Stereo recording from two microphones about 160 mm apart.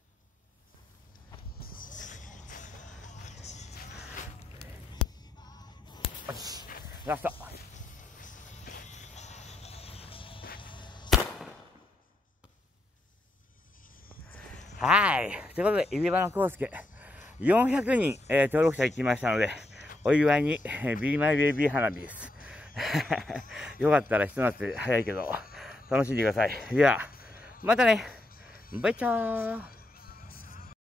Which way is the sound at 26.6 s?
5° right (ahead or behind).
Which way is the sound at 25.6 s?
5° right (ahead or behind).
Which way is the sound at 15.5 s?
5° right (ahead or behind).